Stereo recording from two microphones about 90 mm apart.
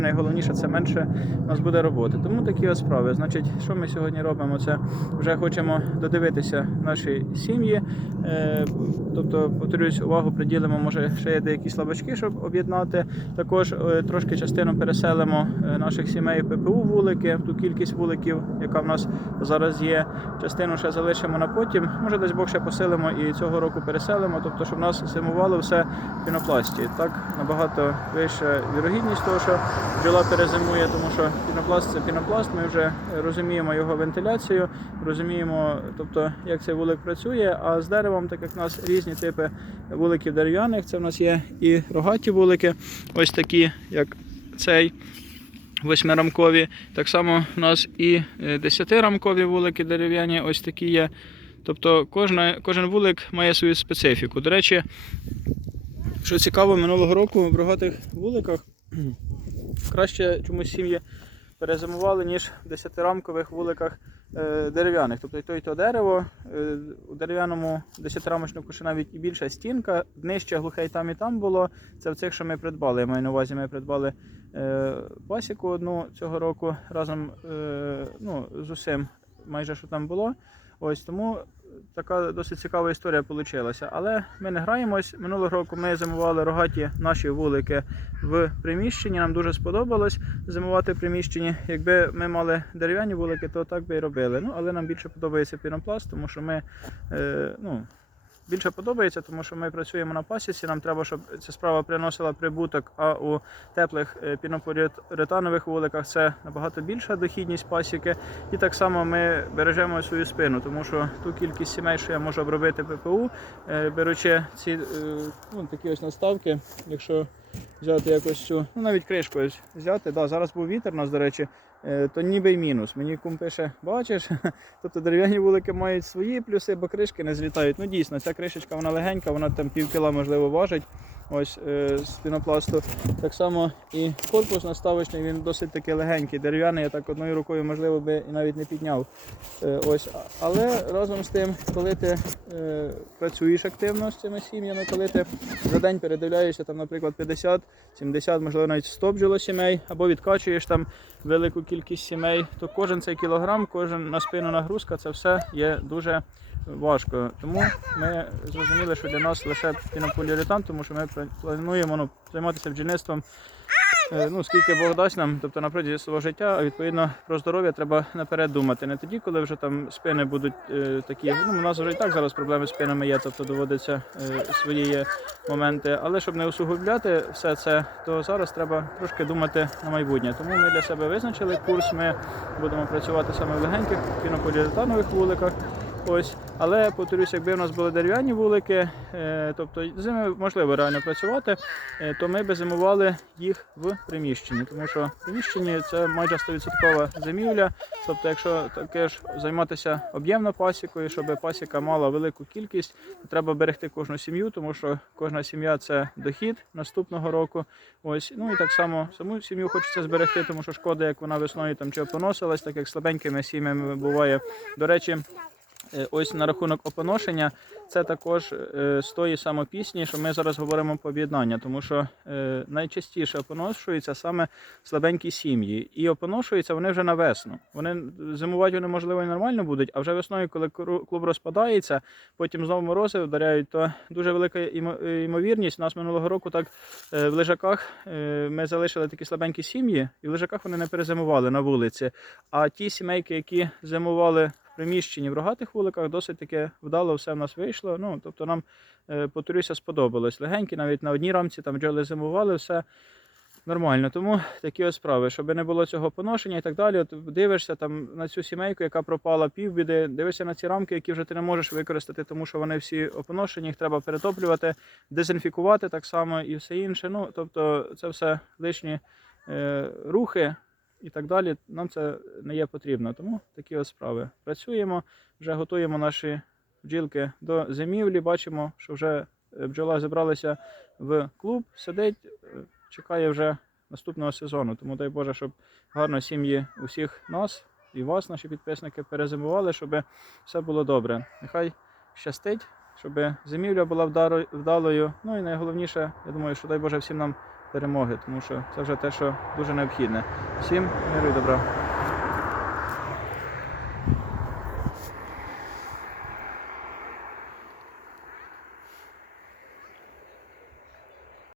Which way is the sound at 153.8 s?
75° right (ahead or behind).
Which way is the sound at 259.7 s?
65° right (ahead or behind).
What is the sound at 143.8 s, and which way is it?
Speech, 50° right (ahead or behind).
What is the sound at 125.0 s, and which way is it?
Speech, 40° right (ahead or behind).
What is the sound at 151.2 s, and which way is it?
Speech, 90° right.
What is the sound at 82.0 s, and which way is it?
Speech, 40° right (ahead or behind).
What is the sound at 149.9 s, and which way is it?
Speech, 80° right.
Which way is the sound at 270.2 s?
70° right (ahead or behind).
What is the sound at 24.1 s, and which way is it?
Speech, 40° right (ahead or behind).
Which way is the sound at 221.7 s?
60° right (ahead or behind).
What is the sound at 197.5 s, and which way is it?
Speech, 60° right (ahead or behind).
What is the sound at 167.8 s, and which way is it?
Speech, 50° right (ahead or behind).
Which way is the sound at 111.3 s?
50° right (ahead or behind).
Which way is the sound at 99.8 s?
55° right (ahead or behind).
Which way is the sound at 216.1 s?
70° right (ahead or behind).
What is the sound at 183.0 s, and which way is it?
Speech, 70° right (ahead or behind).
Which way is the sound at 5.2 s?
65° right (ahead or behind).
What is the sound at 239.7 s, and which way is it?
Speech, 55° right (ahead or behind).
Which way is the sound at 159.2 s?
50° right (ahead or behind).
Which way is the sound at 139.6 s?
25° right (ahead or behind).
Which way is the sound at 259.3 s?
50° right (ahead or behind).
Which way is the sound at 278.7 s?
55° right (ahead or behind).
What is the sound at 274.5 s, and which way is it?
Speech, 70° right (ahead or behind).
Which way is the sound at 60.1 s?
65° right (ahead or behind).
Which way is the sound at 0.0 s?
45° right (ahead or behind).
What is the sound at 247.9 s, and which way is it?
Speech, 40° right (ahead or behind).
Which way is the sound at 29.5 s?
15° left (ahead or behind).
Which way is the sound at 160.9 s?
35° right (ahead or behind).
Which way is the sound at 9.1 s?
75° right (ahead or behind).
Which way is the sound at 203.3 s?
45° right (ahead or behind).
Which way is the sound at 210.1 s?
60° right (ahead or behind).